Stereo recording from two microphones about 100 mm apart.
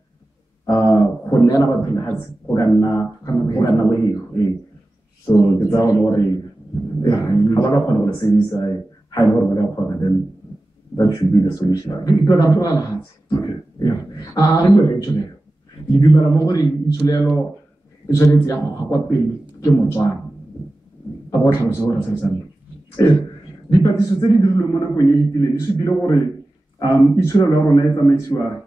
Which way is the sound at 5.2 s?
35° left (ahead or behind).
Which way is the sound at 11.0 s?
40° left (ahead or behind).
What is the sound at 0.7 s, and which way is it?
A man's voice, 35° left (ahead or behind).